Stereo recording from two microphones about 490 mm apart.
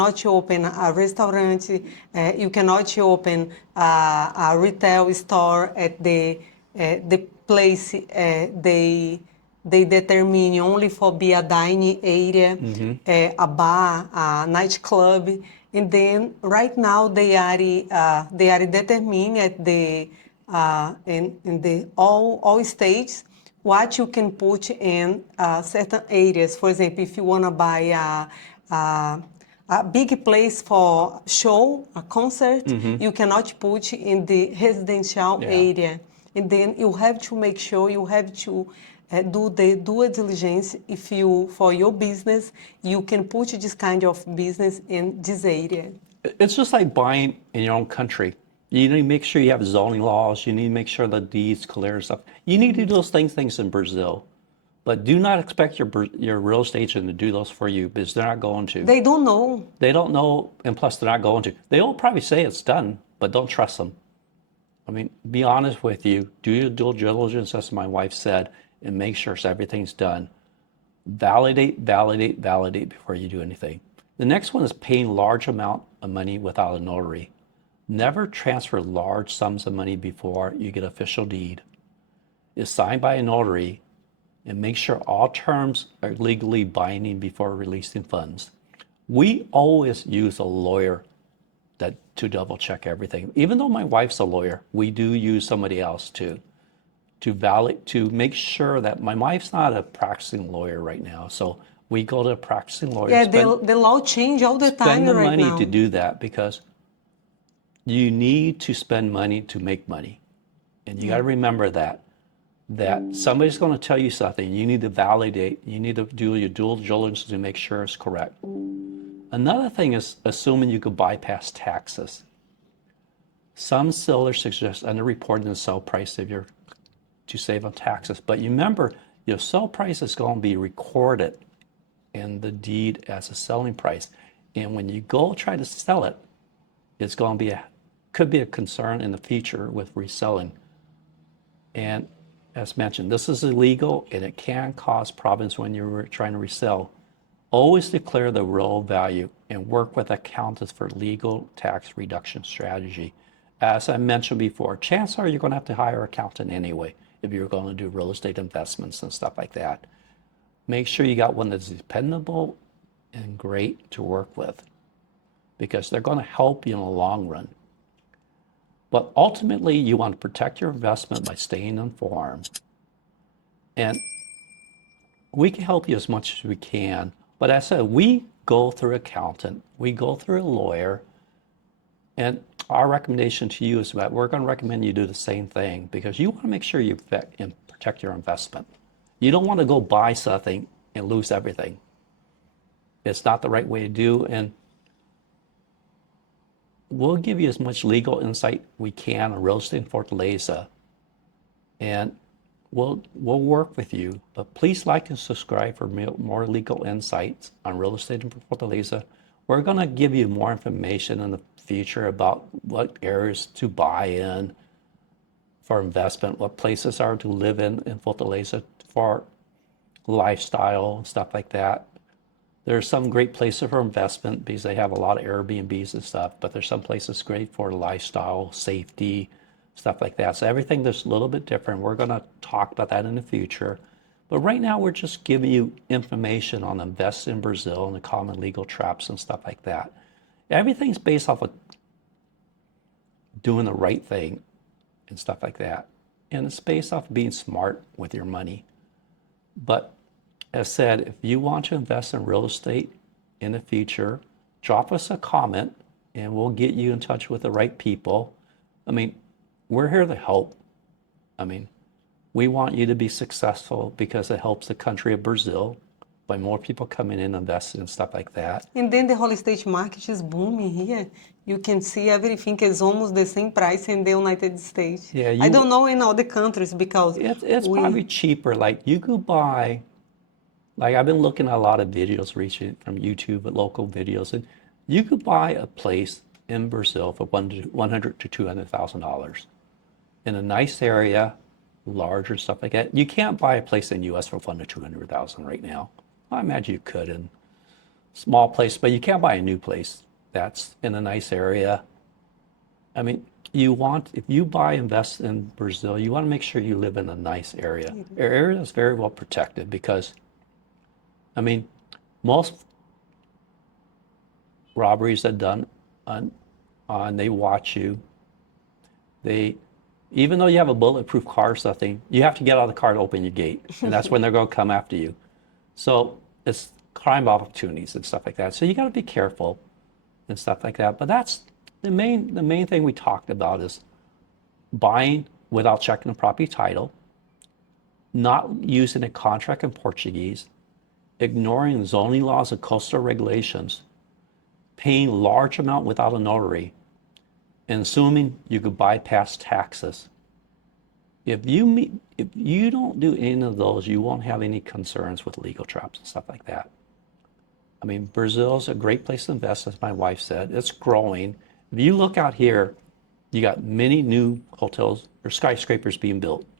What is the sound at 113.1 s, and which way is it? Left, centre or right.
Speech, right.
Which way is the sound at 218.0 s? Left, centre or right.
Right.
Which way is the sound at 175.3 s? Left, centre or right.
Right.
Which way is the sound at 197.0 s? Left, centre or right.
Right.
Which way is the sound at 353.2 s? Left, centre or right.
Right.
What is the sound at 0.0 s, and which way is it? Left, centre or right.
A woman's voice, left.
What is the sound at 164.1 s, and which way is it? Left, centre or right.
Speech, right.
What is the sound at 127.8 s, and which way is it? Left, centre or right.
Speech, right.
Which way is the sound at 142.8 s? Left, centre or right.
Right.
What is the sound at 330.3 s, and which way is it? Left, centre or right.
Speech, right.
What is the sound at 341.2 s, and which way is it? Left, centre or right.
Speech, right.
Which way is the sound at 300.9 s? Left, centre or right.
Right.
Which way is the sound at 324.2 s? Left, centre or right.
Right.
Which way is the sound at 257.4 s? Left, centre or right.
Right.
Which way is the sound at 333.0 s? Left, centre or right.
Right.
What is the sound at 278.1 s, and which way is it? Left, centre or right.
Speech, right.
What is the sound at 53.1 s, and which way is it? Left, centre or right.
Speech, right.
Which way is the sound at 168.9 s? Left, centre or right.
Right.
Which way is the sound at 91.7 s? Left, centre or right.
Right.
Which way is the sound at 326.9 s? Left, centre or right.
Right.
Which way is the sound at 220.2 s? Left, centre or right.
Right.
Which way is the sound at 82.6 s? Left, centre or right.
Right.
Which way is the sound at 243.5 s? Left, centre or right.
Right.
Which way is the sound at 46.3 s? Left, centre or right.
Right.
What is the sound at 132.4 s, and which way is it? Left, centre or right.
Speech, right.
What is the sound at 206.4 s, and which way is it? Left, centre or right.
Speech, right.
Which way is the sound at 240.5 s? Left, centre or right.
Right.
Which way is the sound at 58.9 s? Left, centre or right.
Left.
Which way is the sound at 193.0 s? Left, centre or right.
Right.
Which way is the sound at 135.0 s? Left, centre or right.
Right.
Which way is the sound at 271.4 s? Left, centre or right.
Left.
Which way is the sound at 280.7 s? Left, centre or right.
Right.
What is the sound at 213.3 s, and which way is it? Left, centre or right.
Speech, right.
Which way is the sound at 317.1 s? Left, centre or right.
Right.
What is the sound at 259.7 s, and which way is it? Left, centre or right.
Speech, right.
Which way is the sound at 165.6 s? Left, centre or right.
Right.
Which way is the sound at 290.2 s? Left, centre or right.
Right.